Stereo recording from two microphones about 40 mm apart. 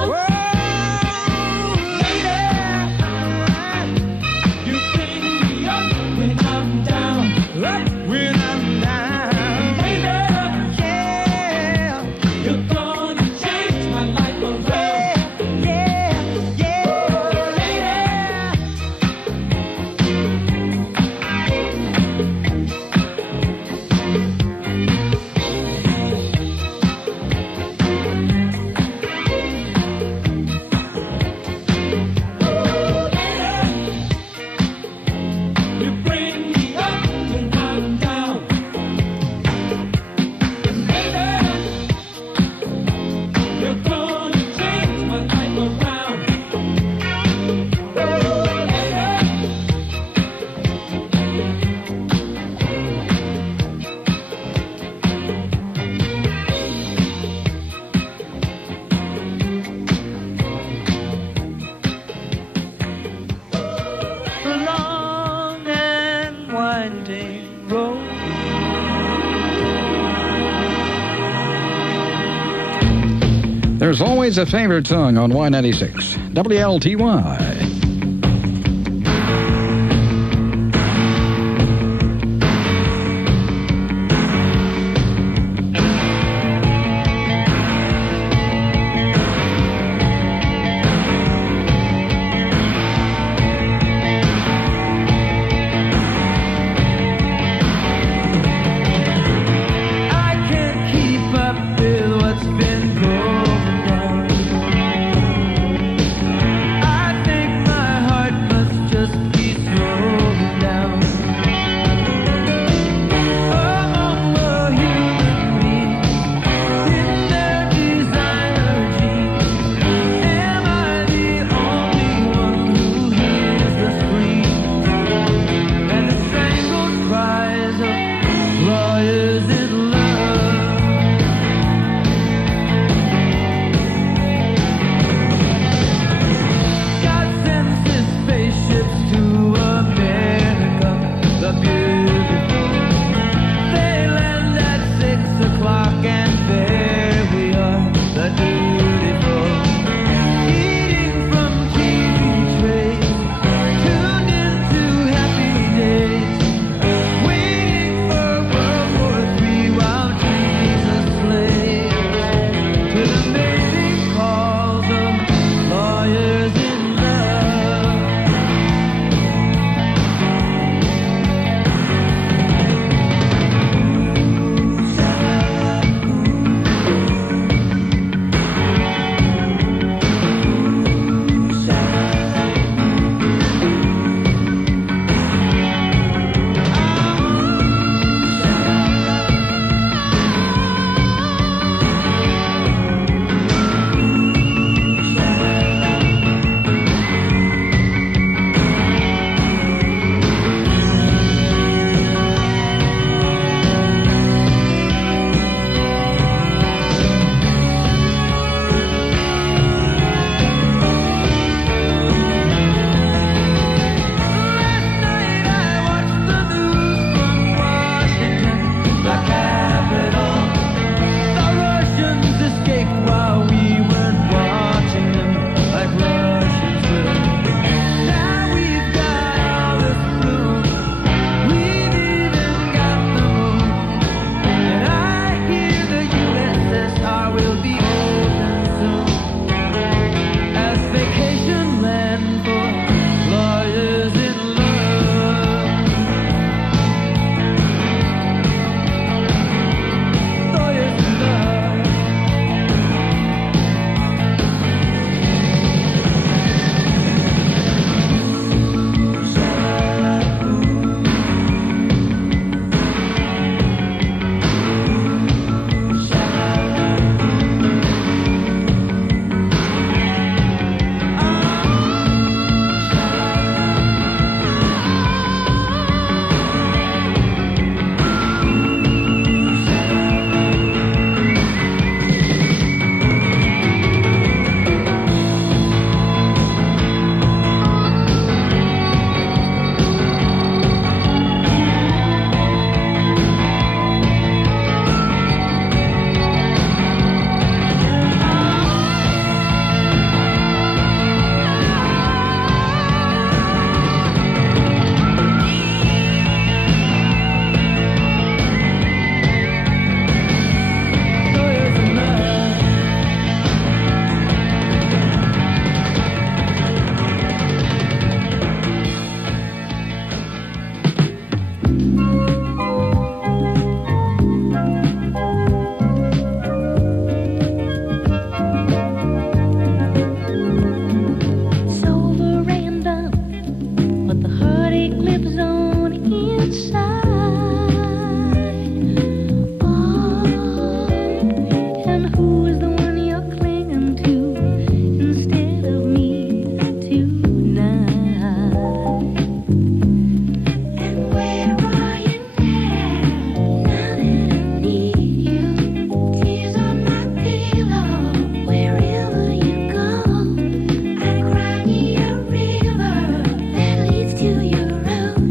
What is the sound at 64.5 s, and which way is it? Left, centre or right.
Music, right.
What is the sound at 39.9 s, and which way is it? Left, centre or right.
Music, right.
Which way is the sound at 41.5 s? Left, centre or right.
Right.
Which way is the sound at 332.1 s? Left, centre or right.
Right.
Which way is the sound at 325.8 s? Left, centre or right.
Right.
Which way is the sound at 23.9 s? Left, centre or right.
Right.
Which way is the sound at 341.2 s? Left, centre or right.
Right.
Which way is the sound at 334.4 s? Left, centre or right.
Right.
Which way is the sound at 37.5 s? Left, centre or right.
Right.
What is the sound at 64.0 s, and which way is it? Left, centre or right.
Music, right.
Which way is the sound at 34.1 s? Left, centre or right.
Right.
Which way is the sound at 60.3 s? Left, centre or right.
Right.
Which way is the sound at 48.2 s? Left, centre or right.
Right.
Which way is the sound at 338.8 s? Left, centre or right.
Right.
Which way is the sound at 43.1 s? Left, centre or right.
Right.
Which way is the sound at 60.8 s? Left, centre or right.
Right.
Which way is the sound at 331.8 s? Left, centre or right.
Right.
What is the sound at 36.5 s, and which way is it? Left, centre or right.
Music, right.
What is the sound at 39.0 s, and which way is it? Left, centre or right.
Music, right.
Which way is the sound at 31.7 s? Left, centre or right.
Right.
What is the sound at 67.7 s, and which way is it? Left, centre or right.
Music, right.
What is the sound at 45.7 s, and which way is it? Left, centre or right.
Music, right.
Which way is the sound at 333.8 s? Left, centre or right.
Right.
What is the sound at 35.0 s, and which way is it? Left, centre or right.
Music, right.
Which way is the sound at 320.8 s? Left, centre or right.
Right.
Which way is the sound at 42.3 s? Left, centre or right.
Right.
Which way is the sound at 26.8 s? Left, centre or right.
Right.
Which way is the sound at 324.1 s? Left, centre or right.
Right.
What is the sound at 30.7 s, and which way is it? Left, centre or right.
Music, right.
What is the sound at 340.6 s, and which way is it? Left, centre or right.
Music, right.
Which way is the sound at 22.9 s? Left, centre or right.
Right.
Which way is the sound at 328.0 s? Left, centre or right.
Right.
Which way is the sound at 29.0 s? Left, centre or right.
Right.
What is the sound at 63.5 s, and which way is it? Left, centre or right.
Music, right.